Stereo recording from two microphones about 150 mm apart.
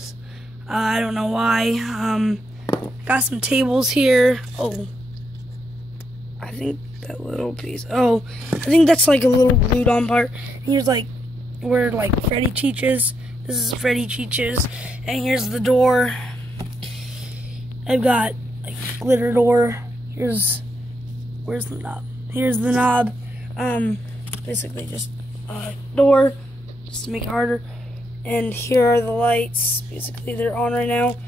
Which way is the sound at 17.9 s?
5° right (ahead or behind).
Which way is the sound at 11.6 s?
10° right (ahead or behind).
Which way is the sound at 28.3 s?
10° left (ahead or behind).